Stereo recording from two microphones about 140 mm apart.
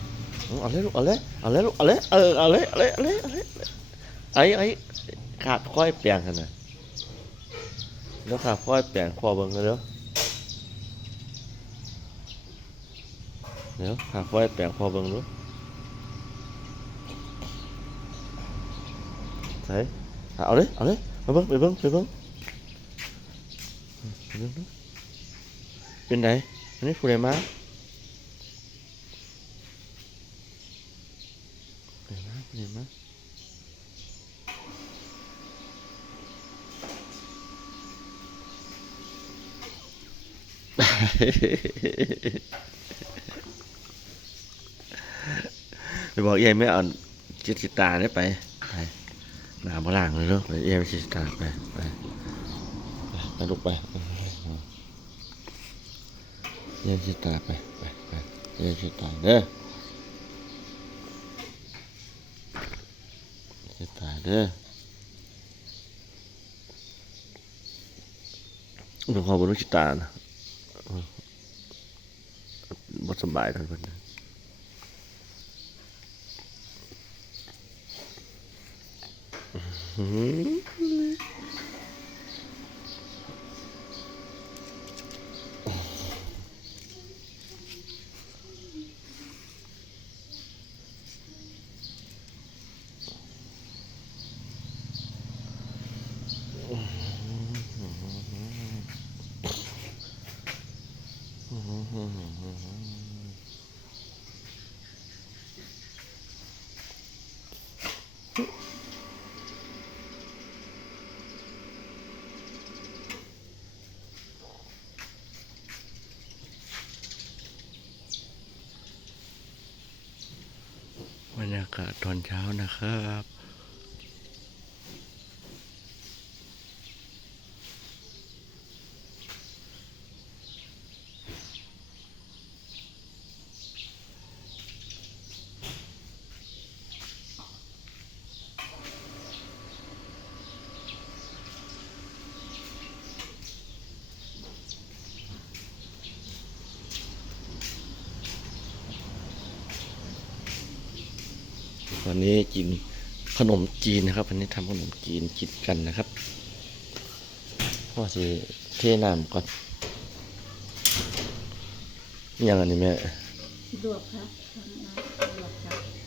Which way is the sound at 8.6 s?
15° right (ahead or behind).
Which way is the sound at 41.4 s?
25° right (ahead or behind).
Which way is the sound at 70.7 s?
20° right (ahead or behind).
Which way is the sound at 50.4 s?
20° right (ahead or behind).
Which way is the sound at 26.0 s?
15° right (ahead or behind).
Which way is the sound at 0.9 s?
25° right (ahead or behind).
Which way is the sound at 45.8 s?
30° right (ahead or behind).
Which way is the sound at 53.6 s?
55° right (ahead or behind).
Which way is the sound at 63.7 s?
25° right (ahead or behind).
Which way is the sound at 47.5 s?
35° right (ahead or behind).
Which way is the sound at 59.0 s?
45° right (ahead or behind).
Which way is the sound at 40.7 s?
40° right (ahead or behind).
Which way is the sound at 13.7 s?
10° right (ahead or behind).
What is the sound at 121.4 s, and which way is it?
Speech, 15° right (ahead or behind).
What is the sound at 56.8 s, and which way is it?
Speech, 85° right.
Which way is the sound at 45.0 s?
30° right (ahead or behind).